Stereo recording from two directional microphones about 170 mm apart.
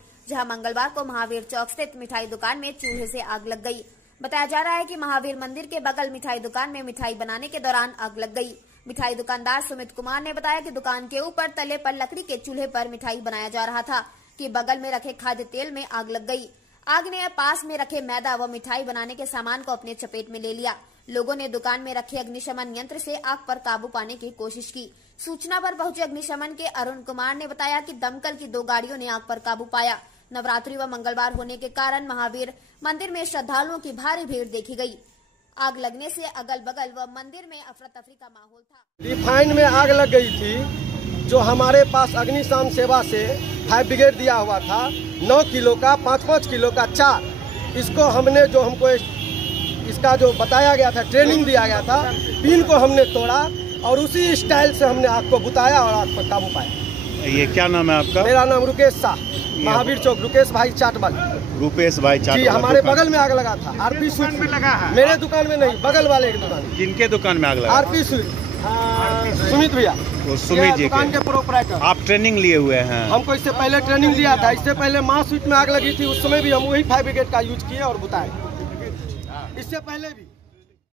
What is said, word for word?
जहां मंगलवार को महावीर चौक स्थित मिठाई दुकान में चूल्हे से आग लग गई। बताया जा रहा है कि महावीर मंदिर के बगल मिठाई दुकान में मिठाई बनाने के दौरान आग लग गई। मिठाई दुकानदार सुमित कुमार ने बताया कि दुकान के ऊपर तले पर लकड़ी के चूल्हे पर मिठाई बनाया जा रहा था कि बगल में रखे खाद्य तेल में आग लग गई। आग ने पास में रखे मैदा व मिठाई बनाने के सामान को अपने चपेट में ले लिया। लोगों ने दुकान में रखे अग्निशमन यंत्र से आग पर काबू पाने की कोशिश की। सूचना पर पहुंचे अग्निशमन के अरुण कुमार ने बताया कि दमकल की दो गाड़ियों ने आग पर काबू पाया। नवरात्रि व मंगलवार होने के कारण महावीर मंदिर में श्रद्धालुओं की भारी भीड़ देखी गई। आग लगने से अगल बगल व मंदिर में अफरा तफरी का माहौल था। रिफाइंड में आग लग गई थी, जो हमारे पास अग्निशमन सेवा से फायर ब्रिगेड दिया हुआ था, नौ किलो का पाँच पाँच किलो का चार। इसको हमने जो हमको इसका जो बताया गया था, ट्रेनिंग दिया गया था, पिन को हमने तोड़ा और उसी स्टाइल से हमने आग को बुताया और आग पर काबू पाया। ये क्या नाम है आपका? मेरा नाम रुकेश शाह, महावीर चौक, रुकेश भाई चाटवाल। रुकेश भाई चाटवाल जी, हमारे बगल में आग लगा था। आरपी स्वीट में लगा है, मेरे दुकान में नहीं, बगल वाले की दुकान। किनके दुकान में आग लगा? आरपी स्वीट, सुमित भैया, सुमित जी दुकान के प्रोपराइटर। आप ट्रेनिंग लिए हुए हैं? हमको इससे पहले ट्रेनिंग दिया था। इससे पहले माँ स्वीट में आग लगी थी, उस समय भी हम वही फायर ब्रिगेड का यूज किए और बुताए। इससे पहले भी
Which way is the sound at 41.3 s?
15° left (ahead or behind).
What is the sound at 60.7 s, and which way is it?
Speech, 10° left (ahead or behind).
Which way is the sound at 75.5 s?
10° left (ahead or behind).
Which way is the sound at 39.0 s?
10° left (ahead or behind).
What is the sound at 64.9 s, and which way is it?
Speech, 10° left (ahead or behind).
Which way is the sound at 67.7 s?
15° left (ahead or behind).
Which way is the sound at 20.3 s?
20° left (ahead or behind).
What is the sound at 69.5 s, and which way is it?
A man's voice, 5° left (ahead or behind).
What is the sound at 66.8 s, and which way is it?
A man's voice, 5° left (ahead or behind).